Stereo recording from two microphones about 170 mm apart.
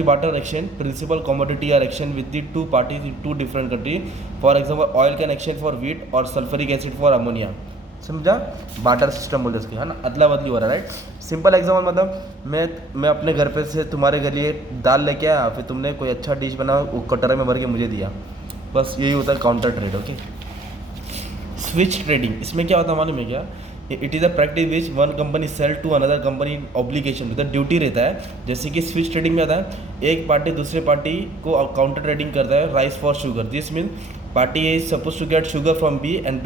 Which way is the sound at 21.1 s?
45° right (ahead or behind).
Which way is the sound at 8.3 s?
20° right (ahead or behind).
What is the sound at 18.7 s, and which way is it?
A man's voice, 30° right (ahead or behind).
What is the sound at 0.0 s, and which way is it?
A man's voice, 40° right (ahead or behind).